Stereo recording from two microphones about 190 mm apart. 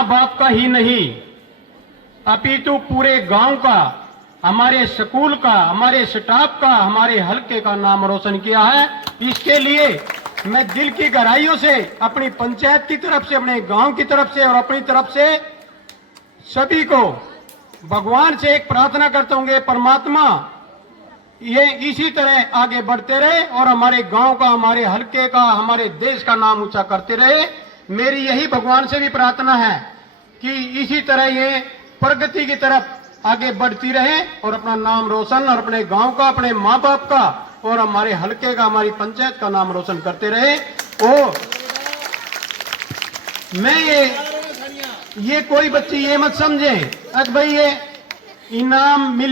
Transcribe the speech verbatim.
बात का ही नहीं अपितु पूरे गांव का, हमारे स्कूल का, हमारे स्टाफ का, हमारे हलके का नाम रोशन किया है। इसके लिए मैं दिल की गहराइयों से अपनी पंचायत की तरफ से, अपने गांव की तरफ से और अपनी तरफ से सभी को भगवान से एक प्रार्थना करता हूँ, परमात्मा ये इसी तरह आगे बढ़ते रहे और हमारे गांव का, हमारे हलके का, हमारे देश का नाम ऊंचा करते रहे। मेरी यही भगवान से भी प्रार्थना है कि इसी तरह ये प्रगति की तरफ आगे बढ़ती रहे और अपना नाम रोशन और अपने गांव का, अपने माँ बाप का और हमारे हलके का, हमारी पंचायत का नाम रोशन करते रहे। और मैं ये ये कोई बच्चे ये मत समझे अरे भाई ये इनाम मिले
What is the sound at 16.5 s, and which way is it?
Speech, 35° right (ahead or behind).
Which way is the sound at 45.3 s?
30° right (ahead or behind).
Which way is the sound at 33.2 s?
25° right (ahead or behind).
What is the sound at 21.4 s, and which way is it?
A man's voice, 35° right (ahead or behind).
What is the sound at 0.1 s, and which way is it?
Speech, 25° right (ahead or behind).